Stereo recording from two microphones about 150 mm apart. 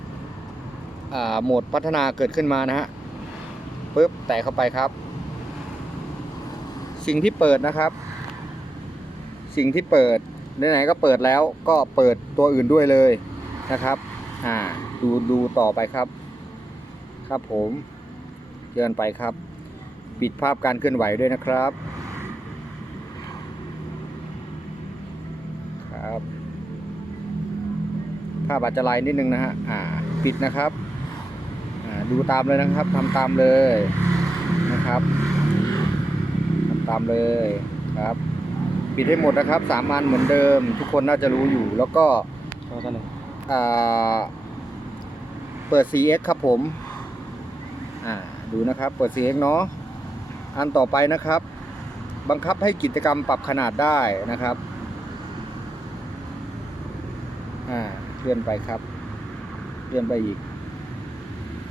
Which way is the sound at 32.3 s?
15° left (ahead or behind).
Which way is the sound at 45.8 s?
15° left (ahead or behind).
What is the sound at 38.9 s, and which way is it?
Speech, 15° left (ahead or behind).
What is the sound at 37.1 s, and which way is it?
Speech, 25° left (ahead or behind).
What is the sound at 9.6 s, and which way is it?
Speech, 15° left (ahead or behind).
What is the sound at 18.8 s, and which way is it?
Speech, 20° left (ahead or behind).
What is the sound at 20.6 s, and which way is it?
Speech, 15° left (ahead or behind).